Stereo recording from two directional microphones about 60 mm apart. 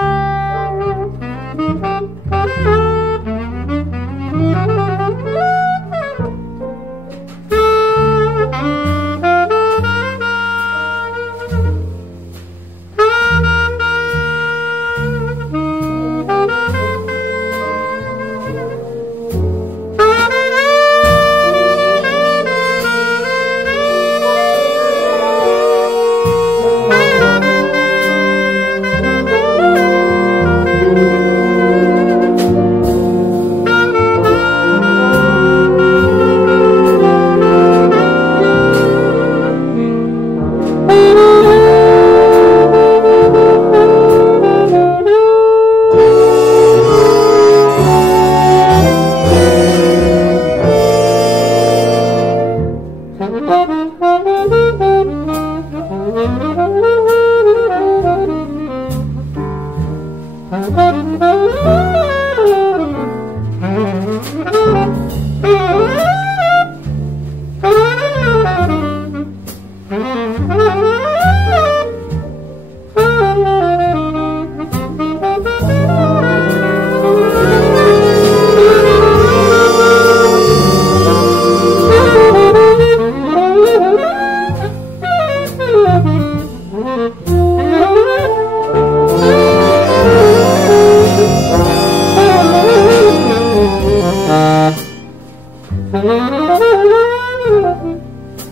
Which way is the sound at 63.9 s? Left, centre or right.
Right.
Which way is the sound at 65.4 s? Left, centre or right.
Centre.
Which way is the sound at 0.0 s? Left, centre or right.
Centre.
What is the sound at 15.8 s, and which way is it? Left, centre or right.
Music, right.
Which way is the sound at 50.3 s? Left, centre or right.
Centre.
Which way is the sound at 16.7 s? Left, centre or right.
Centre.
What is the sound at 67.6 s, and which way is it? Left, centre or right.
Saxophone, centre.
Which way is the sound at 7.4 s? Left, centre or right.
Centre.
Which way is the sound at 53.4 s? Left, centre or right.
Centre.